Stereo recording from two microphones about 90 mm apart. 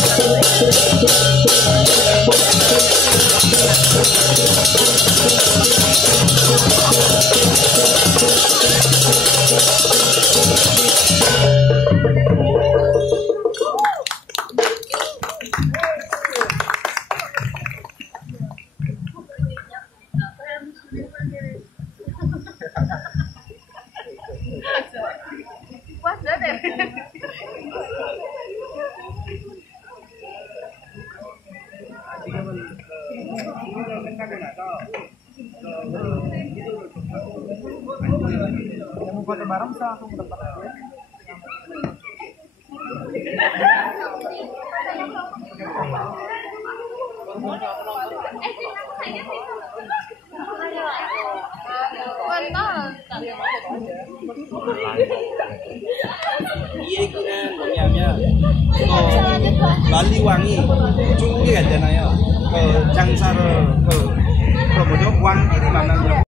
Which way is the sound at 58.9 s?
20° right (ahead or behind).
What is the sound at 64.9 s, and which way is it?
Speech, 25° right (ahead or behind).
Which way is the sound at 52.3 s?
Centre (ahead or behind).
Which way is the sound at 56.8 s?
20° right (ahead or behind).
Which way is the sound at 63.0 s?
15° right (ahead or behind).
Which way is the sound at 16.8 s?
5° left (ahead or behind).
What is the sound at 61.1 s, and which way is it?
Speech, centre (ahead or behind).